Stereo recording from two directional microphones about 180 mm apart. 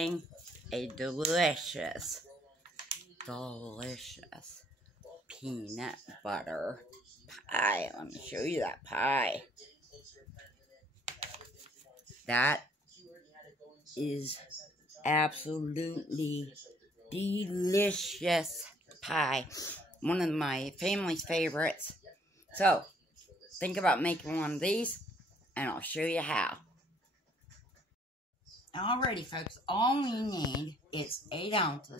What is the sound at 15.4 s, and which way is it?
Speech, 35° left (ahead or behind).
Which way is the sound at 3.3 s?
5° left (ahead or behind).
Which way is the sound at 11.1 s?
35° right (ahead or behind).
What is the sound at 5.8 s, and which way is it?
Speech, centre (ahead or behind).